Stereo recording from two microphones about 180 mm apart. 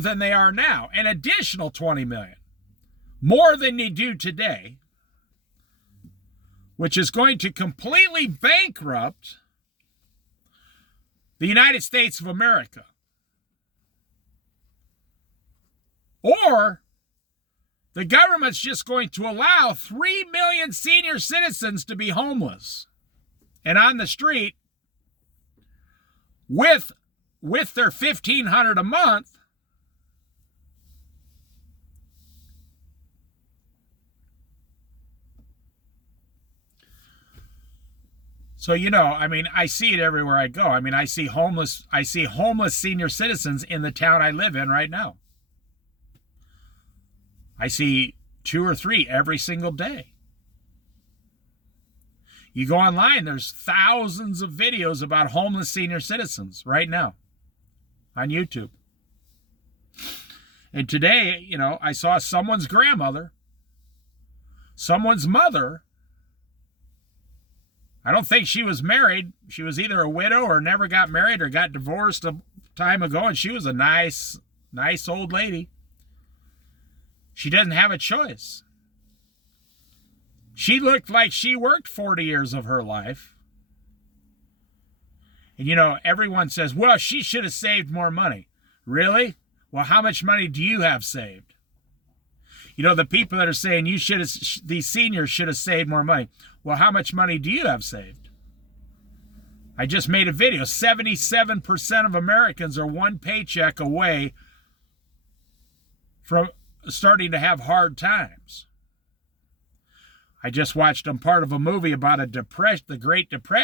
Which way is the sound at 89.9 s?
70° left (ahead or behind).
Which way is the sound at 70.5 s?
70° left (ahead or behind).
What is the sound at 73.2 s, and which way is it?
Speech, 70° left (ahead or behind).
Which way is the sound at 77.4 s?
70° left (ahead or behind).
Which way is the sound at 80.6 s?
75° left (ahead or behind).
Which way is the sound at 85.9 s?
65° left (ahead or behind).